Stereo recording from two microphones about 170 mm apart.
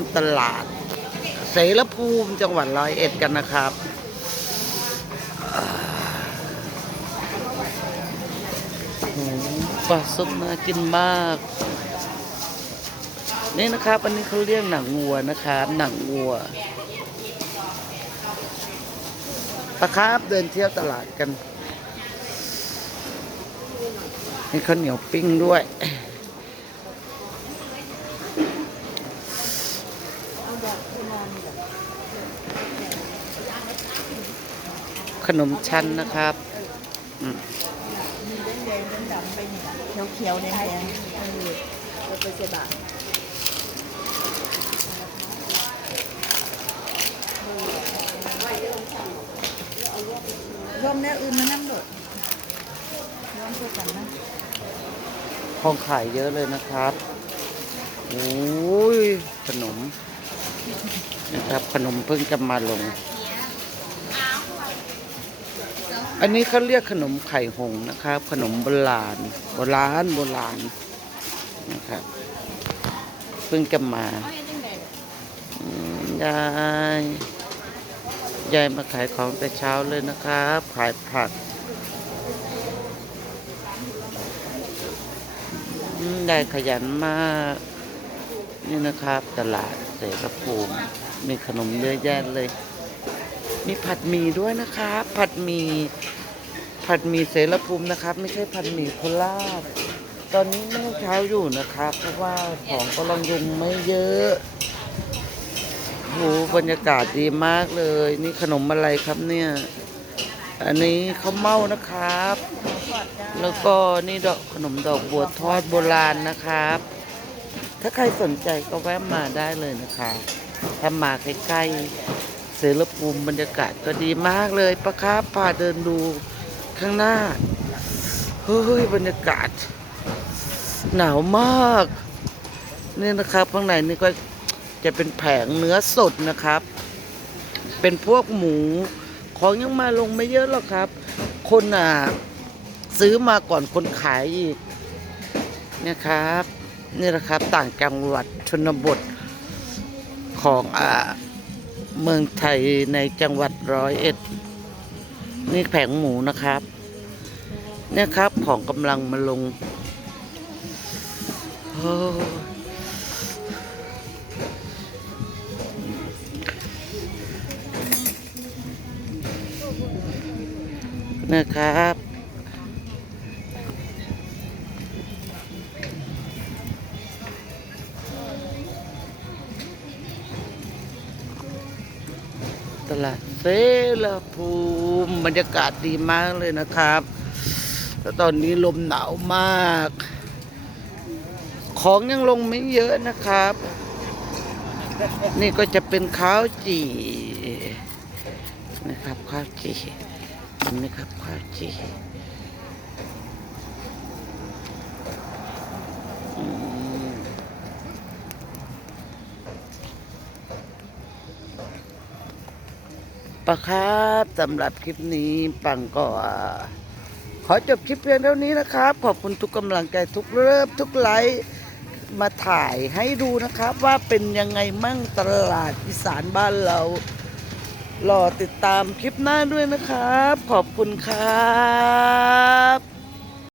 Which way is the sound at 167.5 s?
80° left.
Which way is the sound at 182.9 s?
Centre (ahead or behind).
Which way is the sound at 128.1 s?
15° left (ahead or behind).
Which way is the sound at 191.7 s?
10° right (ahead or behind).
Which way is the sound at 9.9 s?
5° left (ahead or behind).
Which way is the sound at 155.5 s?
Centre (ahead or behind).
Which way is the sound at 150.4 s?
5° right (ahead or behind).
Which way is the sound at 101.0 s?
5° left (ahead or behind).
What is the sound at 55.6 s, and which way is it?
Speech, 10° left (ahead or behind).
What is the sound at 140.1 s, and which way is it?
Speech, 10° right (ahead or behind).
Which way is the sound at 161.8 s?
5° left (ahead or behind).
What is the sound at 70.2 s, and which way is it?
Speech, centre (ahead or behind).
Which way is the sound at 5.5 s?
10° left (ahead or behind).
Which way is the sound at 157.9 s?
10° left (ahead or behind).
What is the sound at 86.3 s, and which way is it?
Speech, 10° left (ahead or behind).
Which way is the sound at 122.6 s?
5° right (ahead or behind).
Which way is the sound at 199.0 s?
Centre (ahead or behind).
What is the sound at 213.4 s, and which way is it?
Speech, 10° left (ahead or behind).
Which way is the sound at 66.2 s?
5° left (ahead or behind).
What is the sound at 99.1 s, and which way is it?
Cutlery, 10° left (ahead or behind).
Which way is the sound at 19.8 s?
15° left (ahead or behind).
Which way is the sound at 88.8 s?
Centre (ahead or behind).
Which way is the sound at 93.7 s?
Centre (ahead or behind).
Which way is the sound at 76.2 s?
5° left (ahead or behind).